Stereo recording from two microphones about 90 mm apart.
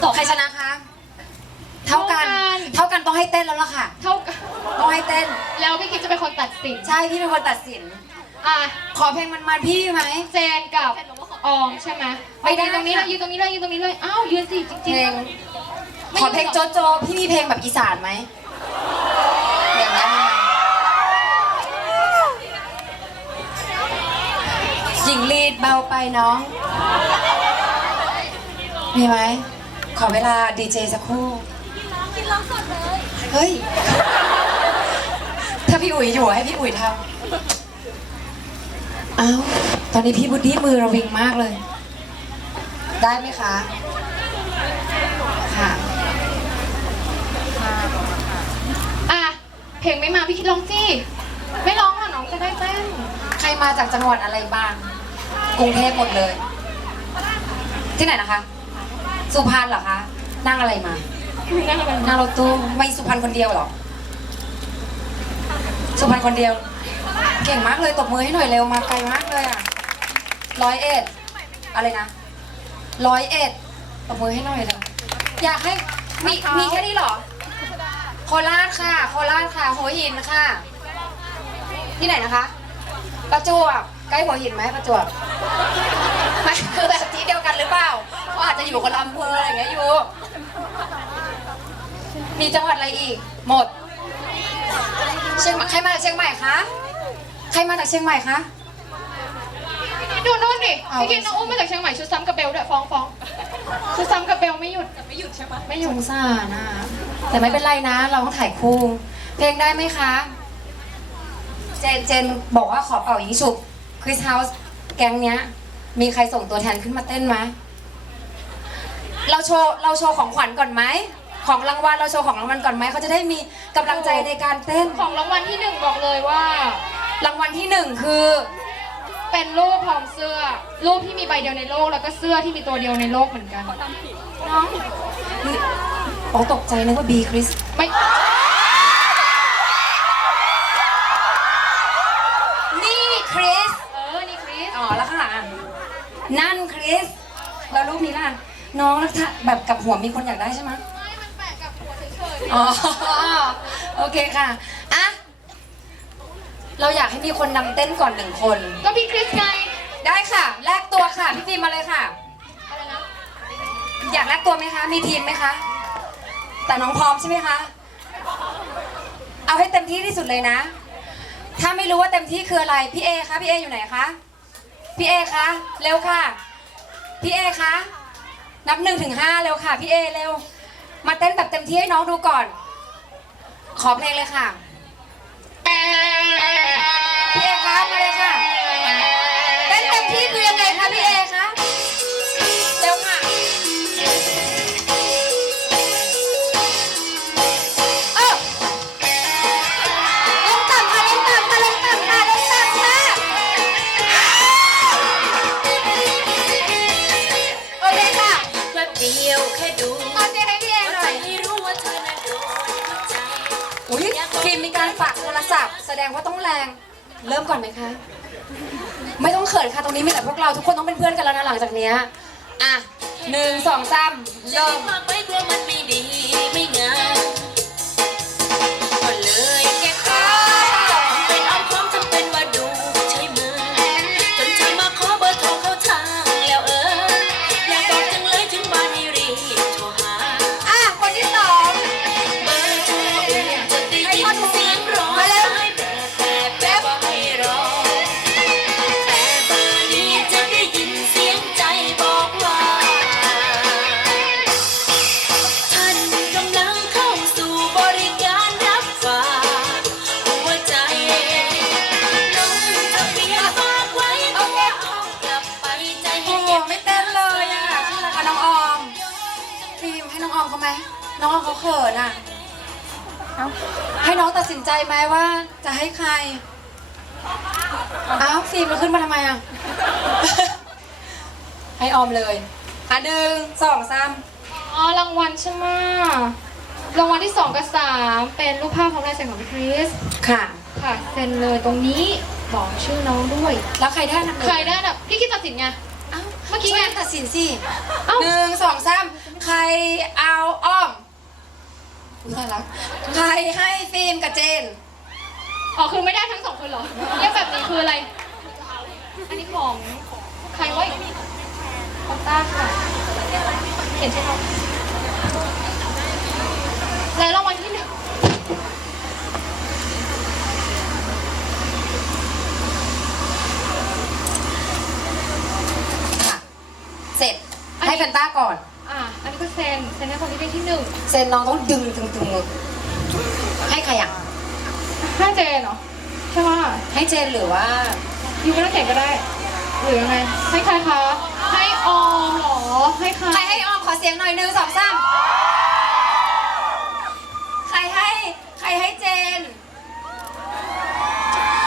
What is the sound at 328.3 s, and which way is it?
Insect, 10° right (ahead or behind).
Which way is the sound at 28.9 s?
10° right (ahead or behind).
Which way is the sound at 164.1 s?
5° right (ahead or behind).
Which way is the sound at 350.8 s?
15° right (ahead or behind).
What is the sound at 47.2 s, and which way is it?
Vehicle, 5° right (ahead or behind).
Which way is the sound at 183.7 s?
10° right (ahead or behind).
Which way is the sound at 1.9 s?
5° right (ahead or behind).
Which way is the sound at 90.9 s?
20° right (ahead or behind).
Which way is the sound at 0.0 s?
5° right (ahead or behind).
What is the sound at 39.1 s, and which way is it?
A woman's voice, 10° right (ahead or behind).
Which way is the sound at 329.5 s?
5° right (ahead or behind).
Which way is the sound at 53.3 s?
5° right (ahead or behind).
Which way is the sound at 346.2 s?
5° right (ahead or behind).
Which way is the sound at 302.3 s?
10° right (ahead or behind).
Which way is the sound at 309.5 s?
10° right (ahead or behind).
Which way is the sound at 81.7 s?
10° right (ahead or behind).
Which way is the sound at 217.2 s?
10° right (ahead or behind).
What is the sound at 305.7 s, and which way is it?
Speech, 10° right (ahead or behind).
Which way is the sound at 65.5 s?
10° right (ahead or behind).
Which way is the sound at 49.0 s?
10° right (ahead or behind).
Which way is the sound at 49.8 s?
5° right (ahead or behind).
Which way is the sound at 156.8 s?
5° right (ahead or behind).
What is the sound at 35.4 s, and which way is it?
A woman's voice, 5° right (ahead or behind).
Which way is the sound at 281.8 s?
10° right (ahead or behind).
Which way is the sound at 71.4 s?
10° right (ahead or behind).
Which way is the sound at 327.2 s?
10° right (ahead or behind).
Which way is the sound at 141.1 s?
5° right (ahead or behind).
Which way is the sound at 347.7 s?
5° right (ahead or behind).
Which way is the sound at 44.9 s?
15° right (ahead or behind).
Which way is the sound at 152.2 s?
Centre (ahead or behind).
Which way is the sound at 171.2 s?
5° right (ahead or behind).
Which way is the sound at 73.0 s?
10° right (ahead or behind).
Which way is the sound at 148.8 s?
10° right (ahead or behind).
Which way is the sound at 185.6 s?
5° right (ahead or behind).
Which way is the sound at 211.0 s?
5° right (ahead or behind).